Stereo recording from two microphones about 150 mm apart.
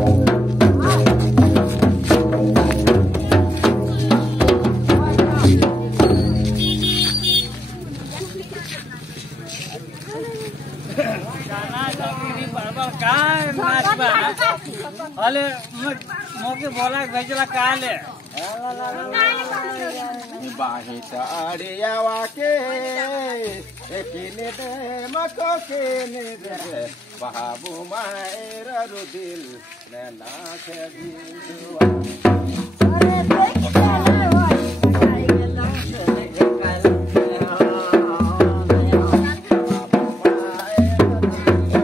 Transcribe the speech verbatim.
अले मोके बोला भेजला काले बाहित अड़ियावा के एकिने दे मको के ने दे बाबू मायर रुदिल ने नाच दिलवा अरे देखा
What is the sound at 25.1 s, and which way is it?
Speech, 25° left (ahead or behind).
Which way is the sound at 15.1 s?
20° right (ahead or behind).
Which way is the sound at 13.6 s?
25° right (ahead or behind).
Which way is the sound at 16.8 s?
20° right (ahead or behind).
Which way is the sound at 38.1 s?
25° left (ahead or behind).